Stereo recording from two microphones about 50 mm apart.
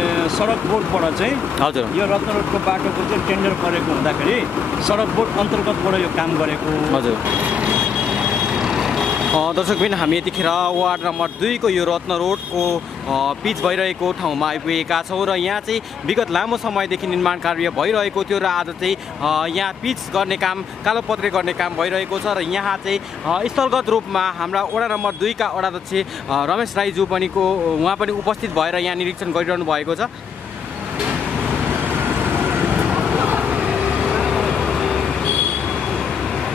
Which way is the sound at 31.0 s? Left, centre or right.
Right.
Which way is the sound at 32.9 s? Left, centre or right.
Centre.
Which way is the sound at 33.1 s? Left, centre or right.
Right.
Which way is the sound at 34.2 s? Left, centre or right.
Centre.